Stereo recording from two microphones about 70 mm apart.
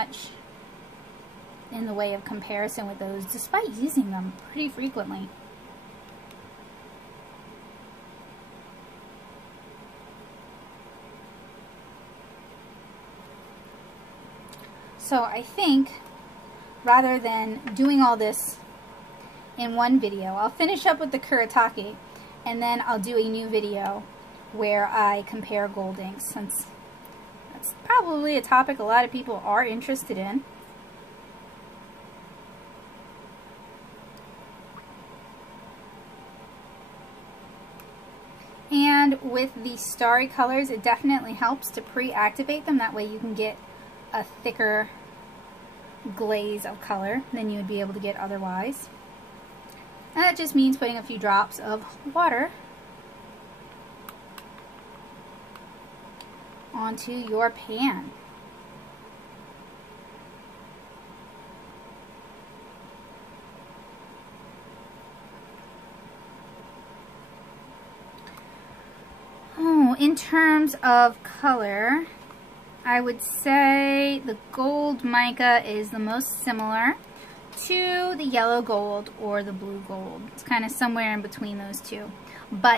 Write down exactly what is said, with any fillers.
much in the way of comparison with those, despite using them pretty frequently. So I think rather than doing all this in one video, I'll finish up with the Kuretake, and then I'll do a new video where I compare gold inks, since that's probably a topic a lot of people are interested in. And with the starry colors, it definitely helps to pre-activate them. That way you can get a thicker glaze of color than you would be able to get otherwise. And that just means putting a few drops of water onto your pan. Oh, in terms of color, I would say the gold mica is the most similar to the yellow gold or the blue gold. It's kind of somewhere in between those two. But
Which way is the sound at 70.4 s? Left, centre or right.
Right.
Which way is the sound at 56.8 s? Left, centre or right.
Right.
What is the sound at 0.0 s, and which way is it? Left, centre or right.
Speech, right.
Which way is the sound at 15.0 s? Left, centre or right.
Right.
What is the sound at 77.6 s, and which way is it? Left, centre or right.
Speech, right.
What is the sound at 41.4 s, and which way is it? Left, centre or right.
A woman's voice, right.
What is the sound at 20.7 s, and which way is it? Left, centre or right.
A woman's voice, right.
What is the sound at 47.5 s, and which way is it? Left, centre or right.
A woman's voice, right.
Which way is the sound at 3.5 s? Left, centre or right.
Right.